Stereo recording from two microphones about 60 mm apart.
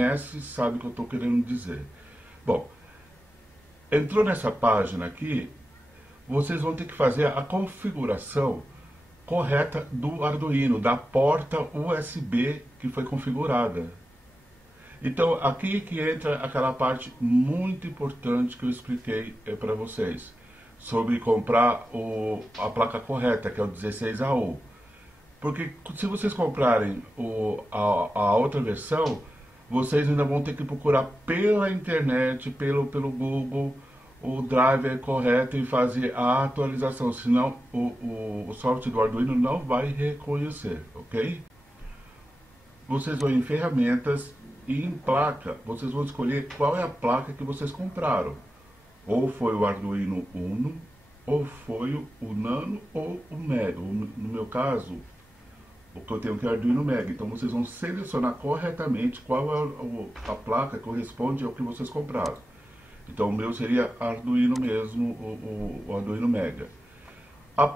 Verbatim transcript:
conhece sabe o que eu estou querendo dizer. Bom, entrou nessa página aqui, vocês vão ter que fazer a configuração correta do Arduino, da porta U S B que foi configurada. Então, aqui que entra aquela parte muito importante que eu expliquei é, para vocês, sobre comprar o, a placa correta, que é o dezesseis A U. Porque se vocês comprarem o, a, a outra versão, vocês ainda vão ter que procurar pela internet, pelo, pelo Google, o driver correto e fazer a atualização, senão o, o, o software do Arduino não vai reconhecer, ok? Vocês vão em ferramentas e em placa, vocês vão escolher qual é a placa que vocês compraram. Ou foi o Arduino Uno, ou foi o Nano, ou o Mega. No meu caso, o que eu tenho aqui é o Arduino Mega. Então vocês vão selecionar corretamente qual é a placa que corresponde ao que vocês compraram. Então o meu seria Arduino mesmo, o, o, o Arduino Mega. A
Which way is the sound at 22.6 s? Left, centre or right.
Right.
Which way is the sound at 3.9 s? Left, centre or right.
Right.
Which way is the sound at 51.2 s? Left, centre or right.
Right.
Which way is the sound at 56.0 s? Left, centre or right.
Right.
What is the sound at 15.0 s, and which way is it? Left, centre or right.
Speech, right.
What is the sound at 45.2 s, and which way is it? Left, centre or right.
A man's voice, right.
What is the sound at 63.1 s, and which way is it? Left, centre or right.
A man's voice, right.